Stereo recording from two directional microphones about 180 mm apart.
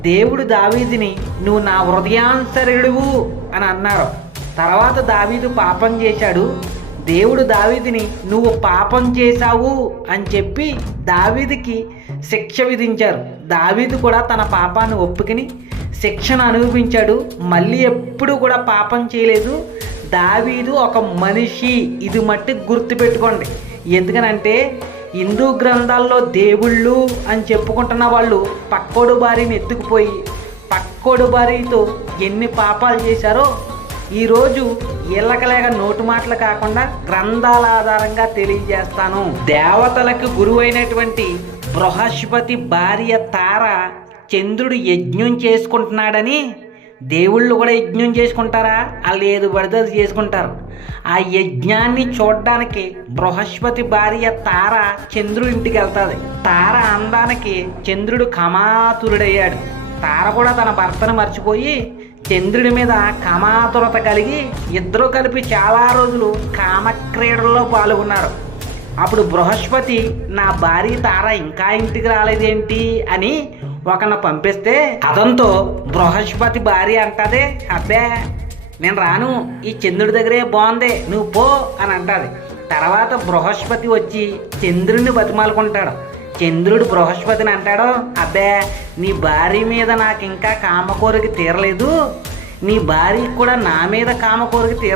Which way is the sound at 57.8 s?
30° right (ahead or behind).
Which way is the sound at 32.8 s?
25° right (ahead or behind).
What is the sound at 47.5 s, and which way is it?
Speech, 25° right (ahead or behind).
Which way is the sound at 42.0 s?
30° right (ahead or behind).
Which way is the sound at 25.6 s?
25° right (ahead or behind).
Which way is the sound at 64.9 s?
20° right (ahead or behind).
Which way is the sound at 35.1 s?
20° right (ahead or behind).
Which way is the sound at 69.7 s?
25° right (ahead or behind).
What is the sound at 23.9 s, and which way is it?
Speech, 25° right (ahead or behind).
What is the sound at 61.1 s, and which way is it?
Speech, 25° right (ahead or behind).